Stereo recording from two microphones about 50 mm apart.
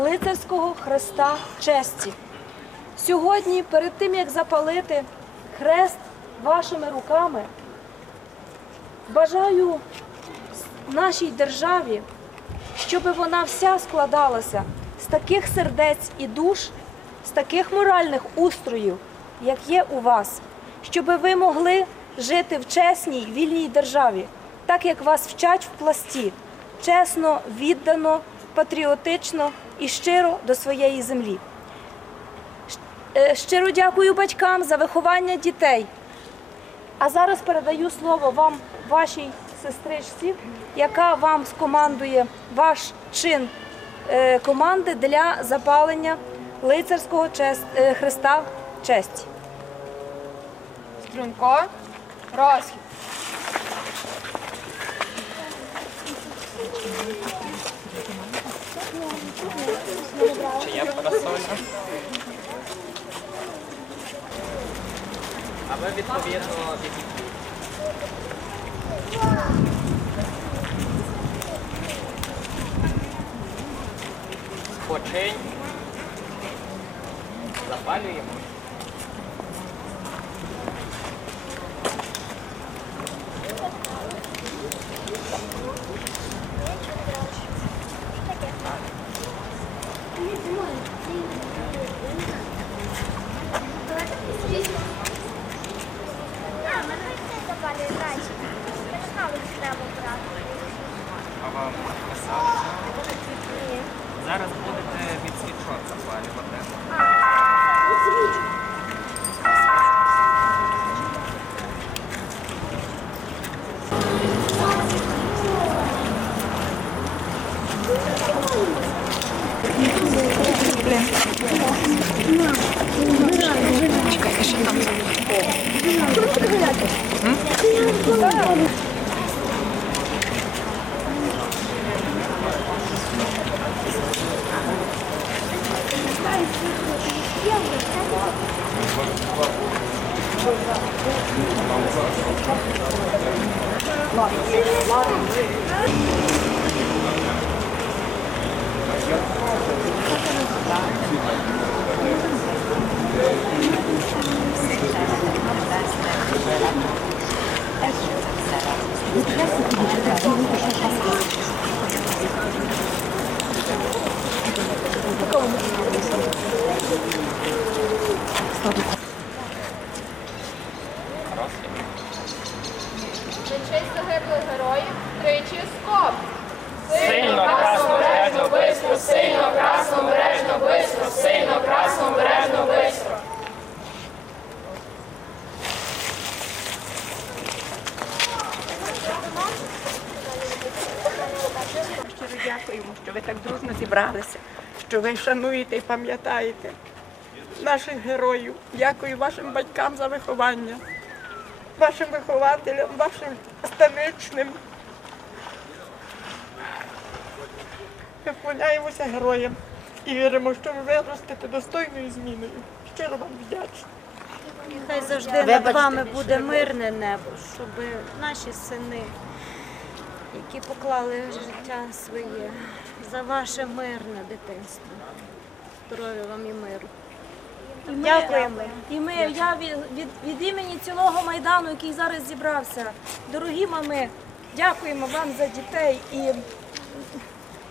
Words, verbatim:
лицарського хреста честі. Сьогодні, перед тим, як запалити хрест вашими руками, бажаю нашій державі, щоб вона вся складалася з таких сердець і душ, з таких моральних устроїв, як є у вас, щоб ви могли жити в чесній, вільній державі, так як вас вчать в Пласті, чесно, віддано, патріотично і щиро до своєї землі. Щиро дякую батькам за виховання дітей. А зараз передаю слово вам, вашій сестричці, яка вам скомандує ваш чин команди для запалення лицарського хреста честі. Струнко, розхід. Чи є парасолька? А ви відповідно відійдіть. Починь. Запалюємо. Зараз будете від свічок запалювати. Чекайте, що там? За честь загиблих героїв тричі скоп. Сильно, красно, бережно, бистро, сильно, красно, бережно, бистро, сильно, красно, бережно, бистро. Щиро дякуємо, що ви так дружно зібралися, що ви шануєте і пам'ятаєте наших героїв. Дякую вашим батькам за виховання, вашим вихователям, вашим станичним. Ми вклоняємося героям і віримо, що ви виростете достойною зміною. Щиро вам вдячні. Хай завжди над вами буде мирне небо, щоб наші сини, які поклали життя своє, за ваше мирне дитинство. Здоров'я вам і миру. І ми, Дякуємо. І ми, я від, від, від імені цілого Майдану, який зараз зібрався, дорогі мами, дякуємо вам за дітей. І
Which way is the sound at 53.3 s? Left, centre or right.
Centre.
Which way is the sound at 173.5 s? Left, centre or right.
Centre.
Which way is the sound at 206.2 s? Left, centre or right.
Centre.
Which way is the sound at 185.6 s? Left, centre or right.
Centre.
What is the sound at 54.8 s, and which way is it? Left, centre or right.
Horse, centre.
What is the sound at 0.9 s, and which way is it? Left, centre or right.
Speech, centre.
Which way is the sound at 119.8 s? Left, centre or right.
Centre.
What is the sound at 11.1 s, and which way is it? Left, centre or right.
Speech, centre.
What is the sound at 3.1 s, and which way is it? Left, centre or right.
Speech, left.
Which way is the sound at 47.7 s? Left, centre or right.
Centre.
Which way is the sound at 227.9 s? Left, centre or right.
Centre.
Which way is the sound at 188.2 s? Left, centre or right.
Centre.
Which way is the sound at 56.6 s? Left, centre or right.
Centre.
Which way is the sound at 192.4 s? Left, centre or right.
Centre.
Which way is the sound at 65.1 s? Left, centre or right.
Centre.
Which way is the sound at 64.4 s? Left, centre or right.
Centre.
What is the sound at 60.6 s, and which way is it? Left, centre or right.
Speech, centre.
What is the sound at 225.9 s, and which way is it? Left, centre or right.
Speech, centre.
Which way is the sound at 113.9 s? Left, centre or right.
Centre.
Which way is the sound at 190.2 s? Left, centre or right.
Centre.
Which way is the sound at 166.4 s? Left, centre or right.
Centre.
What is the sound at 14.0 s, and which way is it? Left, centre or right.
Speech, left.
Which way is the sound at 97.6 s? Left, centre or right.
Centre.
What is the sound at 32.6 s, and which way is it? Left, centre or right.
A woman's voice, centre.